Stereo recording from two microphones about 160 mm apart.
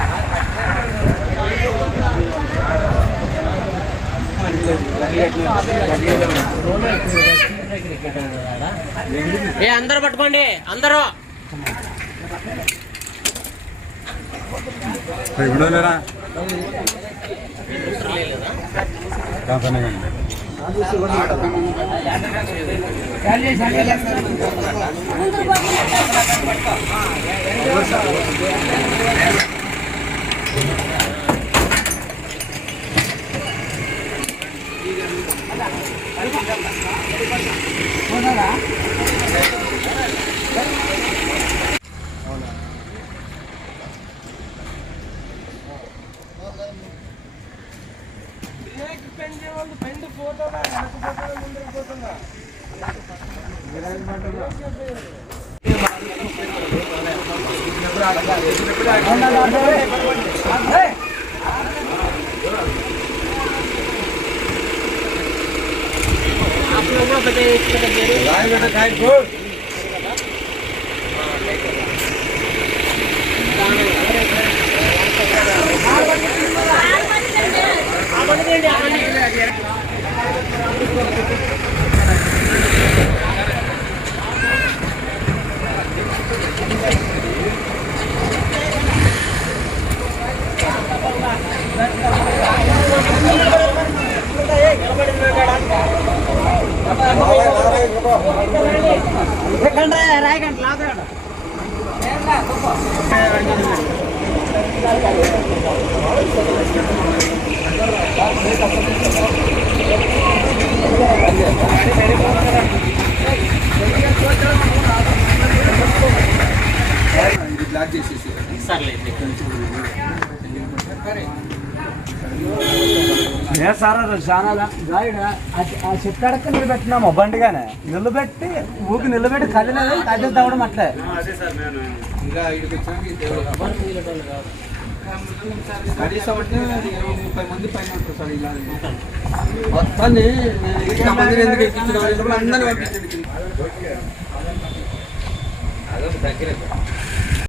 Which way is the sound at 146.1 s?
Centre (ahead or behind).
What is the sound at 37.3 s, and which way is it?
Vehicle, centre (ahead or behind).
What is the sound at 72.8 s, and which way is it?
Vehicle, centre (ahead or behind).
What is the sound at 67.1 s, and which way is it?
Speech, centre (ahead or behind).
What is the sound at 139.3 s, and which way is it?
Speech, centre (ahead or behind).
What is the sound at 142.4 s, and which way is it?
Speech, centre (ahead or behind).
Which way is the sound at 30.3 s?
10° left (ahead or behind).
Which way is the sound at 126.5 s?
Centre (ahead or behind).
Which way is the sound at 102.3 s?
Centre (ahead or behind).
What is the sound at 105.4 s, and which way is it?
Vehicle, centre (ahead or behind).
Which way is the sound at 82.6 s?
Centre (ahead or behind).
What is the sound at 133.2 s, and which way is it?
Speech, centre (ahead or behind).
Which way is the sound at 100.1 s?
Centre (ahead or behind).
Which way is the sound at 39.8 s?
Centre (ahead or behind).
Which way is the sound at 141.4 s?
15° left (ahead or behind).